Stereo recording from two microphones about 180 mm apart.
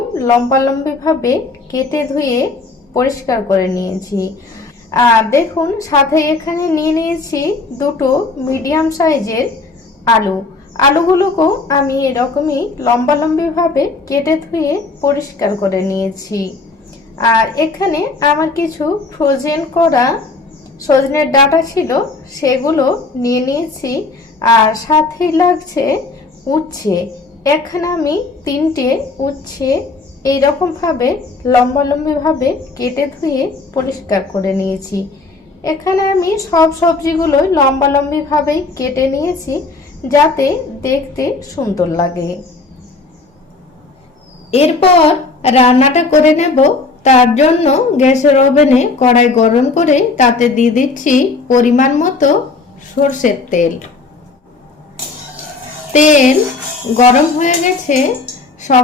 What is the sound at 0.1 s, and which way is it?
A woman's voice, 15° left (ahead or behind).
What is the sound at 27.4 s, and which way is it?
Speech, 20° left (ahead or behind).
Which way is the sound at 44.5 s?
35° left (ahead or behind).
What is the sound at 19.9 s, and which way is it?
Speech, 20° left (ahead or behind).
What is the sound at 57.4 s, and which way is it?
A woman's voice, 45° left (ahead or behind).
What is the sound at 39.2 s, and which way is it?
A woman's voice, 15° left (ahead or behind).